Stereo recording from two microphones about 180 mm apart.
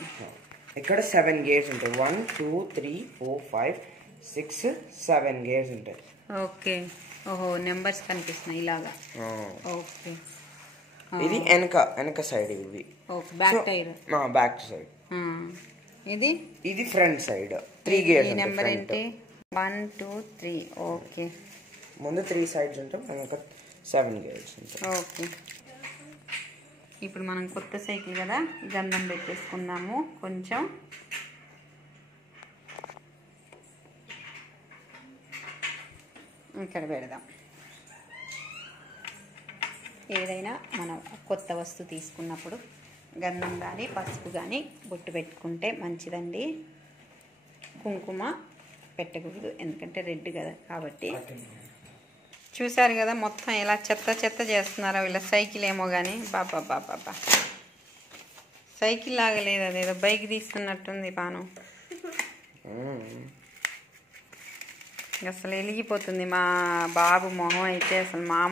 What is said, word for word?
ఇక్కడ seven gears ఉంటాయి. One two three four five six seven gears ఉంటాయి. Okay, ఓహో నెంబర్స్ కనిపిస్తున్నాయి ఇలాగా. ఓకే, ఇది వెనక వెనక సైడ్. ఇవి బ్యాక్ టైర్, బ్యాక్ సైడ్. ఇది ఇది front side. Three gears. Number ఏంటి? One two three. ఓకే, ముందు త్రీ సైడ్స్ ఉంటాయి, వెనక సెవెన్ గేర్స్ ఉంటాయి. ఓకే, ఇప్పుడు మనం కొత్త సైకిల్ కదా, గంధం పెట్టేసుకుందాము కొంచెం. ఇక్కడ పెడదాం. ఏదైనా మనం కొత్త వస్తువు తీసుకున్నప్పుడు గంధం కానీ పసుపు కానీ బొట్టు పెట్టుకుంటే మంచిదండి. కుంకుమ పెట్టకూడదు, ఎందుకంటే రెడ్ కదా కాబట్టి. చూసారు కదా మొత్తం ఎలా చెత్త చెత్త చేస్తున్నారో వీళ్ళ సైకిల్ ఏమో కానీ. బాబా బాబా బా సైకిల్ లాగలేదు, అదేదో బైక్ తీస్తున్నట్టుంది పాను. అసలు వెలిగిపోతుంది మా బాబు మొహం అయితే. అసలు మా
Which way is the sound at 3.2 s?
55° right (ahead or behind).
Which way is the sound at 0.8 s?
50° right (ahead or behind).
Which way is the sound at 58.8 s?
5° left (ahead or behind).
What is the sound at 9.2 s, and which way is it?
A woman's voice, 5° left (ahead or behind).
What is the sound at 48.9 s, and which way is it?
A woman's voice, 5° left (ahead or behind).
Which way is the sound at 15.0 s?
25° left (ahead or behind).